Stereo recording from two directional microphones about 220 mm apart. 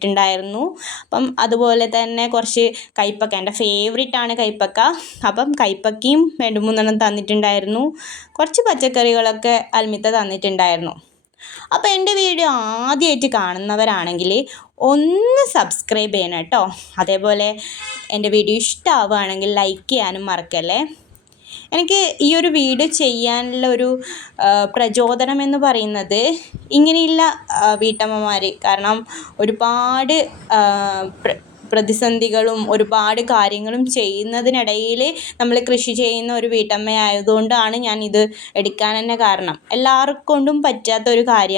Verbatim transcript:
ഉണ്ടായിരുന്നു. അപ്പം അതുപോലെ തന്നെ കുറച്ച് കൈപ്പക്ക, എൻ്റെ ഫേവറേറ്റാണ് കൈപ്പക്ക. അപ്പം കൈപ്പക്കയും രണ്ട് മൂന്നെണ്ണം തന്നിട്ടുണ്ടായിരുന്നു. കുറച്ച് പച്ചക്കറികളൊക്കെ അൽമിത്ത തന്നിട്ടുണ്ടായിരുന്നു. അപ്പോൾ എൻ്റെ വീഡിയോ ആദ്യമായിട്ട് കാണുന്നവരാണെങ്കിൽ ഒന്ന് സബ്സ്ക്രൈബ് ചെയ്യണം കേട്ടോ. അതേപോലെ എൻ്റെ വീഡിയോ ഇഷ്ടമാവുകയാണെങ്കിൽ ലൈക്ക് ചെയ്യാനും മറക്കല്ലേ. എനിക്ക് ഈ ഒരു വീഡിയോ ചെയ്യാനുള്ള ഒരു പ്രചോദനം എന്ന് പറയുന്നത് ഇങ്ങനെയുള്ള വീട്ടമ്മമാർ, കാരണം ഒരുപാട് പ്രതിസന്ധികളും ഒരുപാട് കാര്യങ്ങളും ചെയ്യുന്നതിനിടയിൽ നമ്മൾ കൃഷി ചെയ്യുന്ന ഒരു വീട്ടമ്മയായതുകൊണ്ടാണ് ഞാൻ ഇത് എടുക്കാൻ തന്നെ കാരണം. എല്ലാവർക്കും കൊണ്ടും പറ്റാത്ത ഒരു കാര്യമാണ്.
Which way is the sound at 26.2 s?
5° left (ahead or behind).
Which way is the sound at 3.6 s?
55° left (ahead or behind).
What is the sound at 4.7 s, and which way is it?
A woman's voice, 5° left (ahead or behind).